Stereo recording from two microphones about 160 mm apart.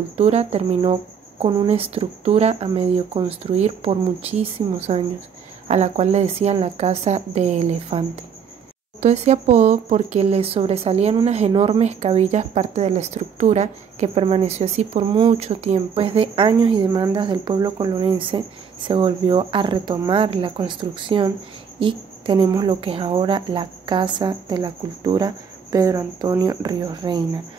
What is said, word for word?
escultura terminó con una estructura a medio construir por muchísimos años, a la cual le decían la casa de elefante. Adoptó ese apodo porque le sobresalían unas enormes cabillas parte de la estructura, que permaneció así por mucho tiempo. Después de años y demandas del pueblo colonense, se volvió a retomar la construcción y tenemos lo que es ahora la Casa de la Cultura Pedro Antonio Ríos Reina.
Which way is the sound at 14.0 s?
40° right (ahead or behind).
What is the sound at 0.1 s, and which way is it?
Speech, 40° right (ahead or behind).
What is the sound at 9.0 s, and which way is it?
Speech, 45° right (ahead or behind).